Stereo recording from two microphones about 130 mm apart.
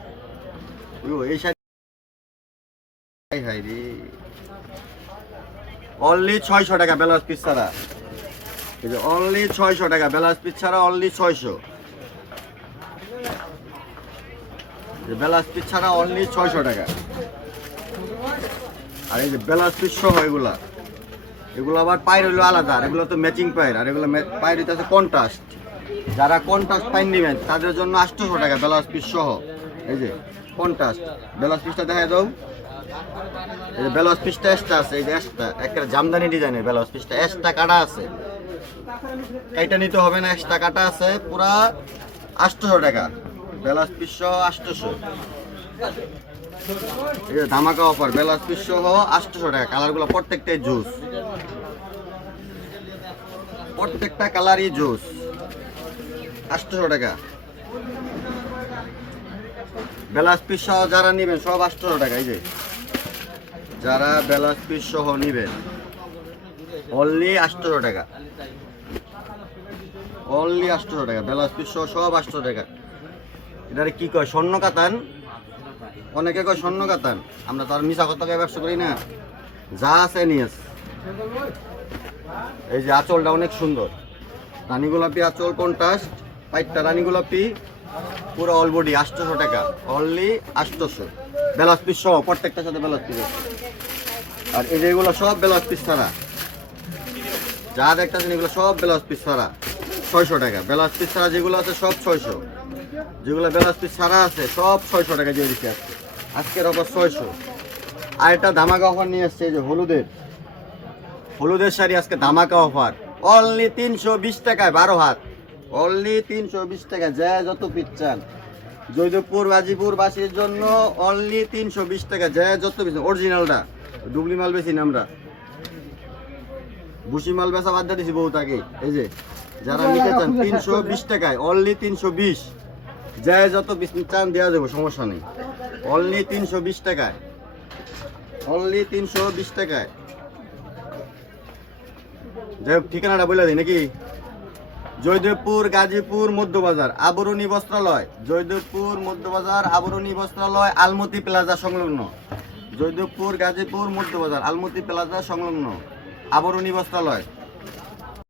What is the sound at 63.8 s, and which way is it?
A man's voice, 25° right (ahead or behind).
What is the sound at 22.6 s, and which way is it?
Speech, 20° right (ahead or behind).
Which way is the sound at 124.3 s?
25° right (ahead or behind).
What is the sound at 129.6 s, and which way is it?
Speech, 30° right (ahead or behind).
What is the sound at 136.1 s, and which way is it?
A man's voice, 25° right (ahead or behind).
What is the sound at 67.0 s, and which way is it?
A man's voice, 20° right (ahead or behind).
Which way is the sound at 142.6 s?
25° right (ahead or behind).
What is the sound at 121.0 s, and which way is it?
Speech, 25° right (ahead or behind).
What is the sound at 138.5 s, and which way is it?
A man's voice, 20° right (ahead or behind).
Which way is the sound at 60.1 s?
20° right (ahead or behind).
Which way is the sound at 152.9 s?
15° right (ahead or behind).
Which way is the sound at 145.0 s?
25° right (ahead or behind).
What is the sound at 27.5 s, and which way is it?
Speech, 20° right (ahead or behind).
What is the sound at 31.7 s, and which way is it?
Speech, 25° right (ahead or behind).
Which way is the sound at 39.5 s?
45° right (ahead or behind).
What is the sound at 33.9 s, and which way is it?
Speech, 30° right (ahead or behind).